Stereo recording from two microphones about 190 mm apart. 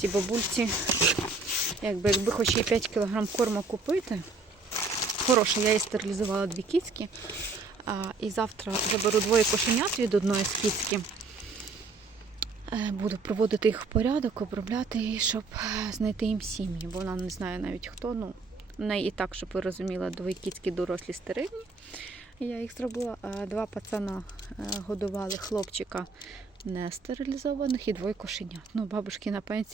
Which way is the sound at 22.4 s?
10° left (ahead or behind).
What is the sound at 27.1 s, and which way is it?
Speech, 15° right (ahead or behind).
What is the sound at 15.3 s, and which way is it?
Speech, 20° right (ahead or behind).